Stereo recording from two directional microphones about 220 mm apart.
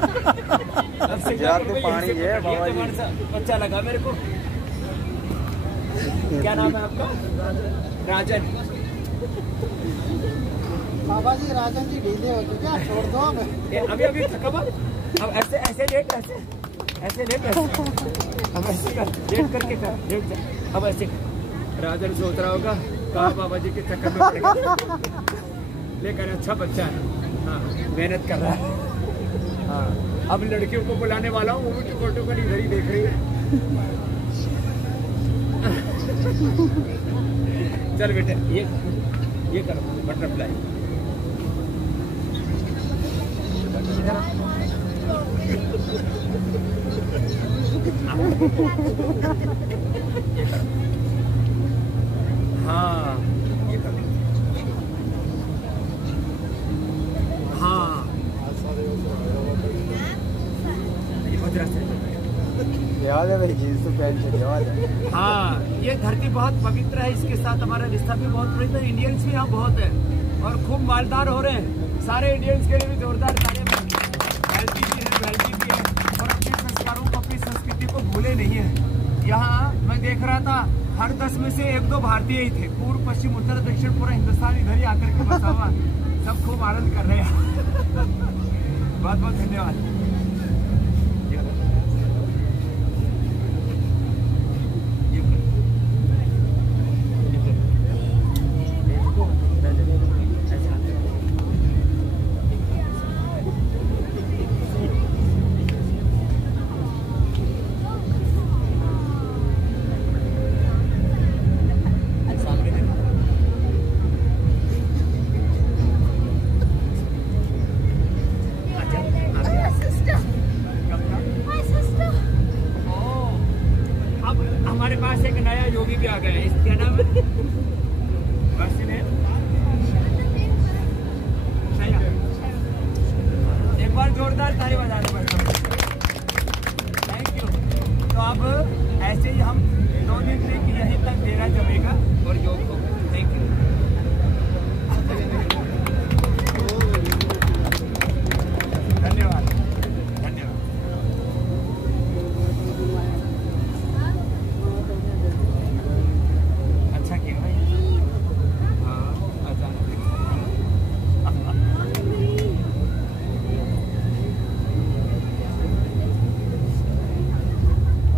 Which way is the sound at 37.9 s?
5° left (ahead or behind).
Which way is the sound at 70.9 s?
10° left (ahead or behind).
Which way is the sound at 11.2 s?
25° right (ahead or behind).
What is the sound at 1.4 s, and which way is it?
Speech, 10° left (ahead or behind).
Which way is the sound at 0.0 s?
15° right (ahead or behind).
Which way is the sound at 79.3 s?
5° left (ahead or behind).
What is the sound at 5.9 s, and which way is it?
Speech, 20° left (ahead or behind).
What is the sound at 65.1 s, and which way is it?
Speech, 10° left (ahead or behind).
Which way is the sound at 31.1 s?
10° left (ahead or behind).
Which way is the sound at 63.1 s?
20° left (ahead or behind).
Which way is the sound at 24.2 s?
15° left (ahead or behind).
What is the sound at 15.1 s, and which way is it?
Speech, 15° left (ahead or behind).